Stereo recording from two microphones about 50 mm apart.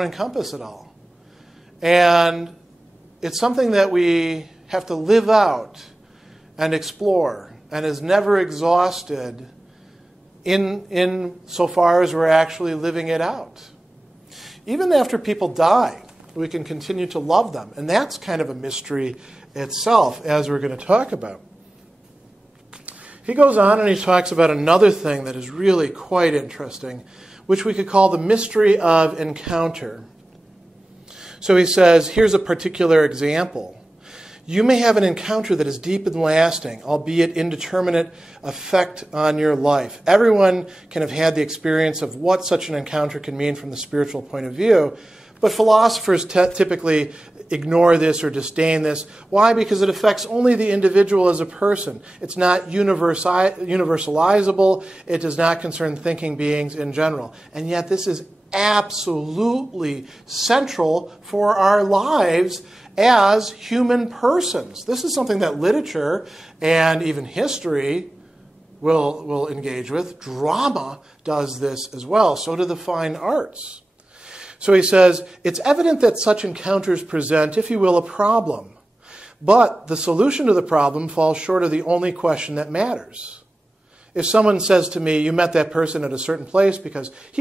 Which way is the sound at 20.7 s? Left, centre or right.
Right.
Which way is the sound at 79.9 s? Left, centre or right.
Centre.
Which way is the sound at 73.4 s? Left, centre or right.
Right.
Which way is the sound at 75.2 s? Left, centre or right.
Centre.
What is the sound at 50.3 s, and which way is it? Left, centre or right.
A man's voice, right.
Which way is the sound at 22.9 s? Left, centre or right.
Right.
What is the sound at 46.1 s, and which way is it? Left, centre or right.
Speech, centre.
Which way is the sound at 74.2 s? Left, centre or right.
Centre.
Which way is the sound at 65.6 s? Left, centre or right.
Centre.